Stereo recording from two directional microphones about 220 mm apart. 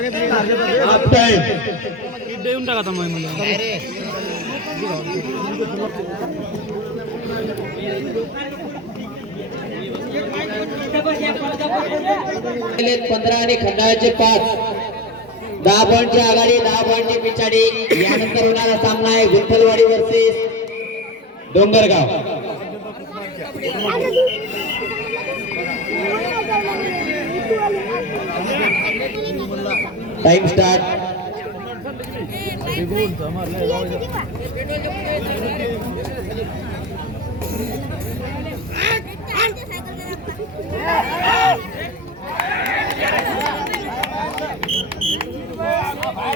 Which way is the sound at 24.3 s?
30° left (ahead or behind).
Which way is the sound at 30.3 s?
50° right (ahead or behind).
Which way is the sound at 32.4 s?
40° right (ahead or behind).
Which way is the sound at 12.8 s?
40° right (ahead or behind).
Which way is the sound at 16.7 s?
35° left (ahead or behind).